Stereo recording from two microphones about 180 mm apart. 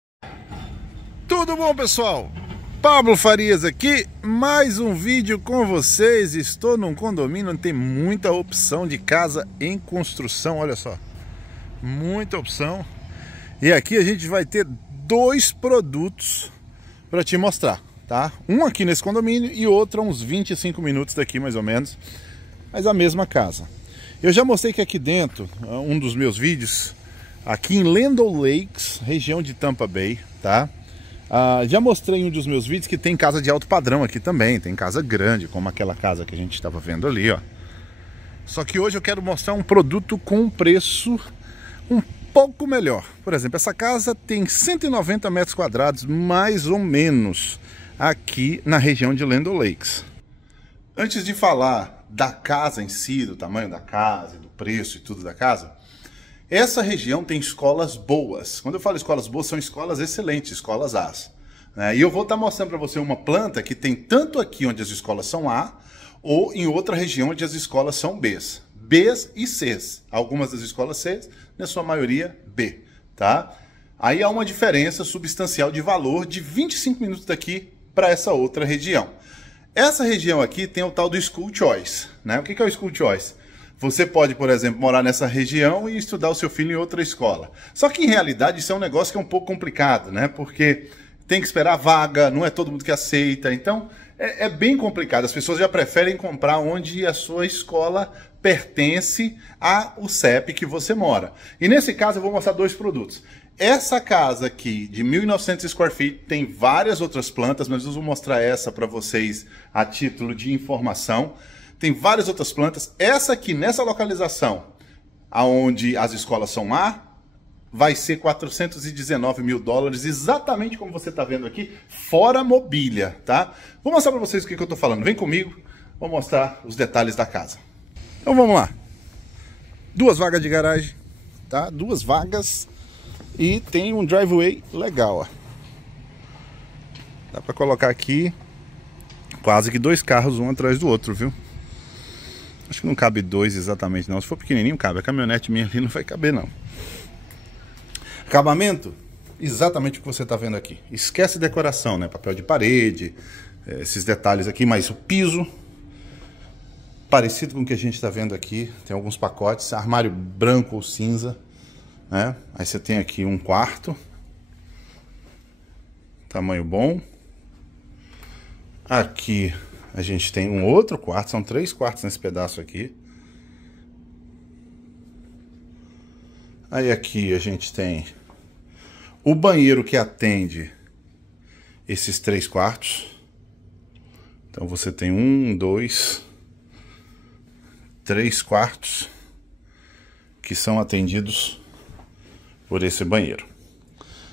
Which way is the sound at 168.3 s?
10° right (ahead or behind).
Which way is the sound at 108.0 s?
Centre (ahead or behind).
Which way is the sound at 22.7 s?
35° right (ahead or behind).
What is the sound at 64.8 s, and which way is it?
Speech, centre (ahead or behind).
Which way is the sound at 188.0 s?
10° right (ahead or behind).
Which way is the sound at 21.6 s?
20° right (ahead or behind).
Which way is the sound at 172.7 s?
10° right (ahead or behind).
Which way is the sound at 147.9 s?
10° right (ahead or behind).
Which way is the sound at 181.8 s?
10° right (ahead or behind).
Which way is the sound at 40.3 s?
30° right (ahead or behind).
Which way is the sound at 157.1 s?
15° right (ahead or behind).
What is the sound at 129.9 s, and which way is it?
Speech, 10° right (ahead or behind).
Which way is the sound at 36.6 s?
10° right (ahead or behind).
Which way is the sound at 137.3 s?
5° right (ahead or behind).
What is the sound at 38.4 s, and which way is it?
Speech, 10° right (ahead or behind).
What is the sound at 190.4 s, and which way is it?
Speech, 15° right (ahead or behind).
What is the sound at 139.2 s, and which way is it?
Speech, 10° right (ahead or behind).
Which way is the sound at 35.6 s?
40° right (ahead or behind).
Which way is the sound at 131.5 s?
25° right (ahead or behind).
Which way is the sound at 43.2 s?
10° right (ahead or behind).